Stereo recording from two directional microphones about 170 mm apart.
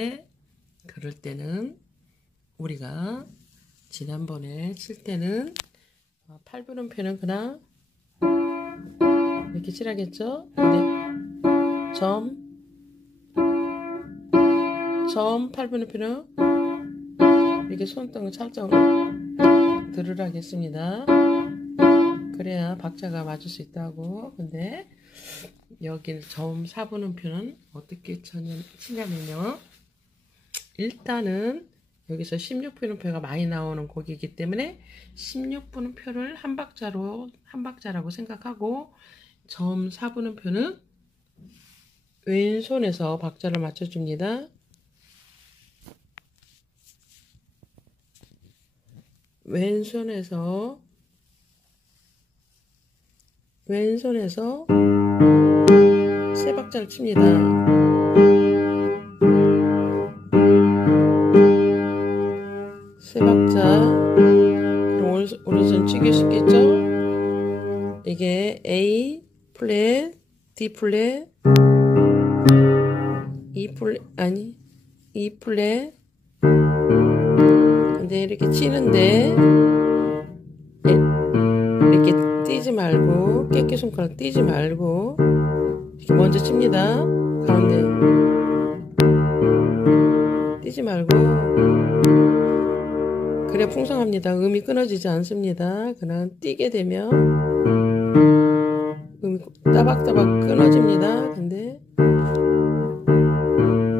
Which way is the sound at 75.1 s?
10° left (ahead or behind).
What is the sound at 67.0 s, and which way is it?
Music, 60° left (ahead or behind).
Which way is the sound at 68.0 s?
5° left (ahead or behind).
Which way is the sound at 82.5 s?
10° left (ahead or behind).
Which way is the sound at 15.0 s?
Centre (ahead or behind).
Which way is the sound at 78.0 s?
10° left (ahead or behind).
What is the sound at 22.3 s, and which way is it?
Speech, centre (ahead or behind).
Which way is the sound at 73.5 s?
10° left (ahead or behind).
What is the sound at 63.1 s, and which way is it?
Speech, 10° left (ahead or behind).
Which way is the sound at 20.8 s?
Centre (ahead or behind).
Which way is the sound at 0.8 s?
5° left (ahead or behind).